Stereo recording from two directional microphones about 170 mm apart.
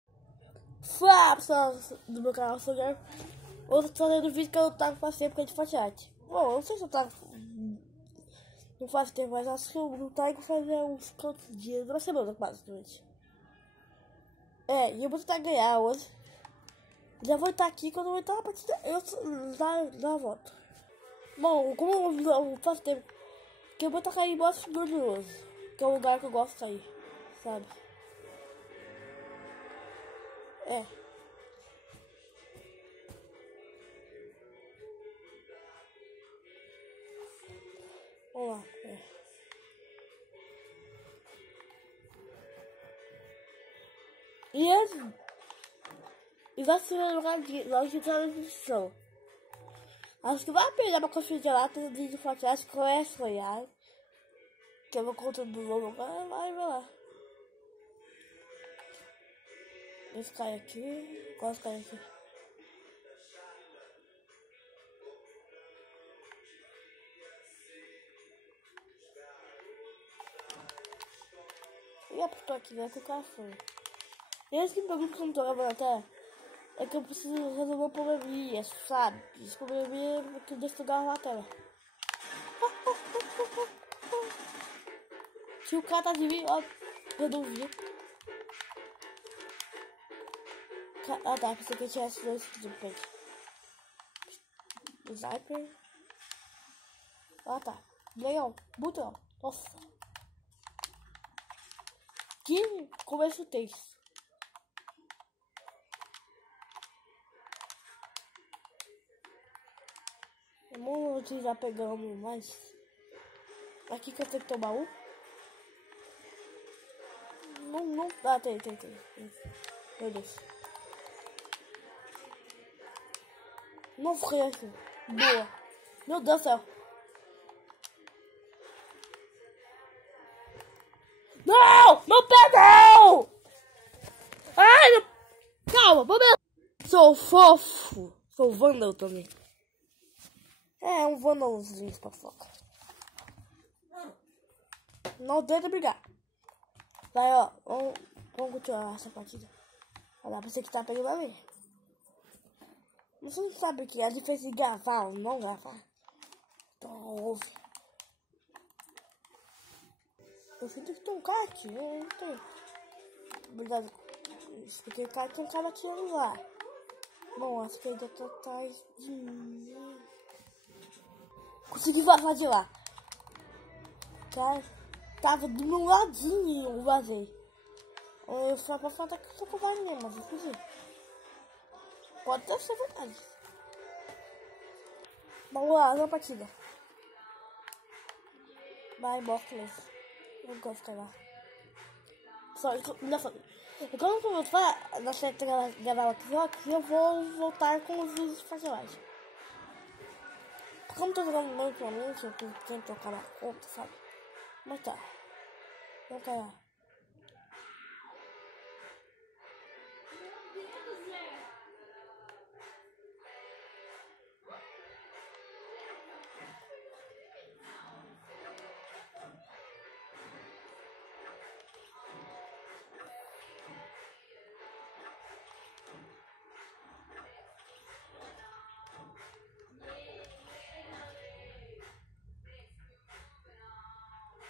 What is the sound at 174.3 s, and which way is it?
A woman's voice, 20° left (ahead or behind).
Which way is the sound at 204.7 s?
25° left (ahead or behind).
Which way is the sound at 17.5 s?
25° left (ahead or behind).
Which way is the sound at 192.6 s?
25° left (ahead or behind).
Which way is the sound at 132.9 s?
20° left (ahead or behind).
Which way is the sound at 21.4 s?
30° left (ahead or behind).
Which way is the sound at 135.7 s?
30° right (ahead or behind).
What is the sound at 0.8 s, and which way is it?
Speech, 25° left (ahead or behind).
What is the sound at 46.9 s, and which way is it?
A woman's voice, 30° left (ahead or behind).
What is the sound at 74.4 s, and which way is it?
Speech, 30° left (ahead or behind).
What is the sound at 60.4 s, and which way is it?
A woman's voice, 25° left (ahead or behind).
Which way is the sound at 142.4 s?
20° right (ahead or behind).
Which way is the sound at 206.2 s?
25° left (ahead or behind).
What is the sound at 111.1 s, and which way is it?
Speech, 30° left (ahead or behind).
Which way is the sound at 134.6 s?
Centre (ahead or behind).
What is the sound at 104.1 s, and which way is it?
Computer keyboard, 5° right (ahead or behind).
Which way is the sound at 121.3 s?
5° right (ahead or behind).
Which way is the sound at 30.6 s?
25° left (ahead or behind).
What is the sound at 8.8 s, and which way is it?
Speech, 25° left (ahead or behind).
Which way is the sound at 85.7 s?
30° left (ahead or behind).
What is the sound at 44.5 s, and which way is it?
Speech, 25° left (ahead or behind).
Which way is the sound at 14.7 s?
25° left (ahead or behind).